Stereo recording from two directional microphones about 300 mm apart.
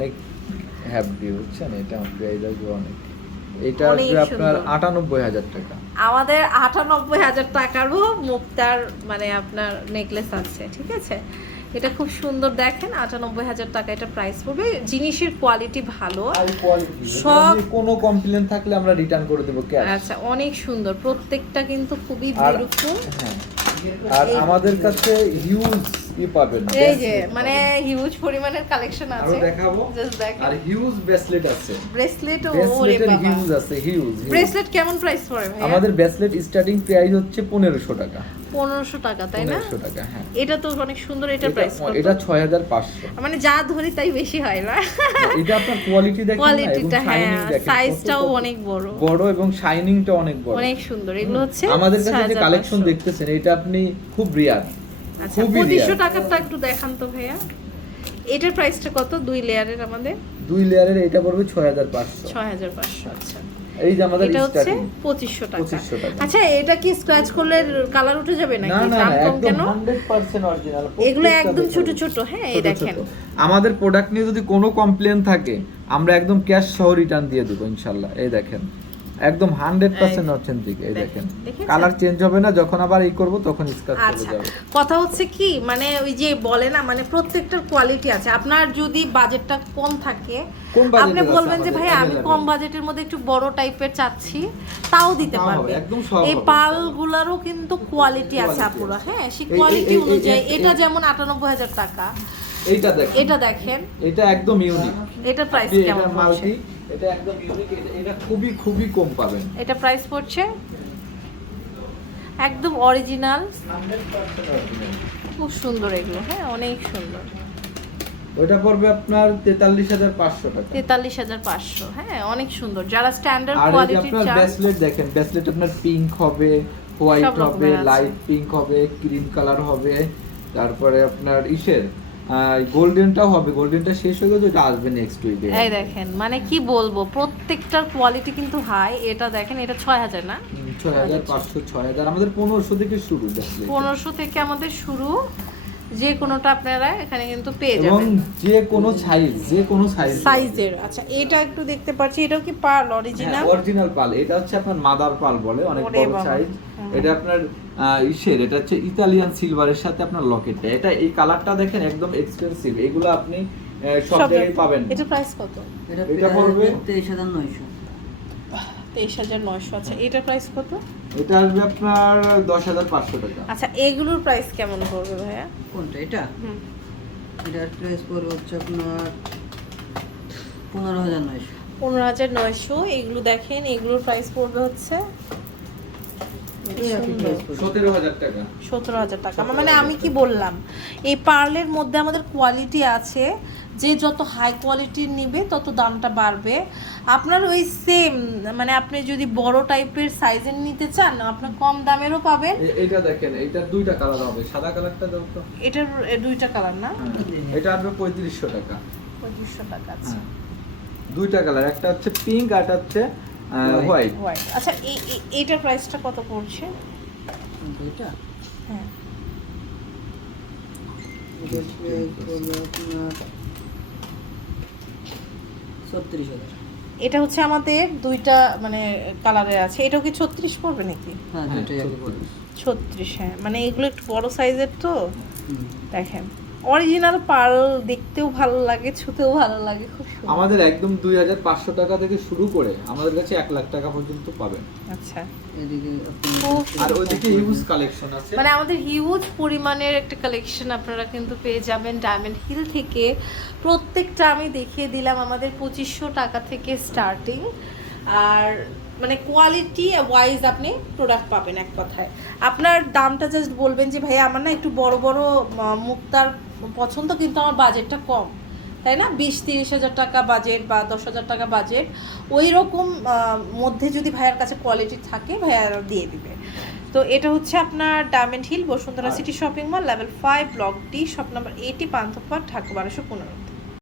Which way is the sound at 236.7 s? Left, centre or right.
Centre.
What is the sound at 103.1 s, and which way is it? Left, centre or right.
A woman's voice, centre.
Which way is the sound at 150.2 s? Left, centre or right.
Centre.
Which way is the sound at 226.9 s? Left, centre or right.
Centre.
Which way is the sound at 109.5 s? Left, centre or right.
Centre.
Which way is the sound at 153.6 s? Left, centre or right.
Right.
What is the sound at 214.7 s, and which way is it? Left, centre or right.
Speech, centre.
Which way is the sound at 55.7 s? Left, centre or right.
Centre.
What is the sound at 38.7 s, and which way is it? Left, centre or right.
Speech, centre.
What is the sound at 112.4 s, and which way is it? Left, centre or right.
A woman's voice, centre.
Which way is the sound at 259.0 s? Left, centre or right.
Right.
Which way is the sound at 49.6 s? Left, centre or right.
Centre.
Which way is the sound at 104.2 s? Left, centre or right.
Centre.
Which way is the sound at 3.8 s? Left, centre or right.
Centre.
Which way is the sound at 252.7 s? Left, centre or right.
Centre.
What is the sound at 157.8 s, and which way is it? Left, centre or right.
Speech, centre.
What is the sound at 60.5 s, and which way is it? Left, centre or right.
A woman's voice, centre.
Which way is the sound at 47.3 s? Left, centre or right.
Centre.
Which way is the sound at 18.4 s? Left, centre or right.
Centre.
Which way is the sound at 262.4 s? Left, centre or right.
Centre.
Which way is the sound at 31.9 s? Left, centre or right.
Centre.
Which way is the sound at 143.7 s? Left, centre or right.
Centre.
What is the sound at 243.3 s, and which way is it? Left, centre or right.
A woman's voice, centre.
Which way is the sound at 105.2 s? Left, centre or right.
Centre.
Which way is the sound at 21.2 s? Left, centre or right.
Centre.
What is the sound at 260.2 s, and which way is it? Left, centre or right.
A woman's voice, centre.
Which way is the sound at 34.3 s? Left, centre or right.
Centre.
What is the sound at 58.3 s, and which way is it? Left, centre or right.
A woman's voice, centre.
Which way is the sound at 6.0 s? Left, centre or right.
Centre.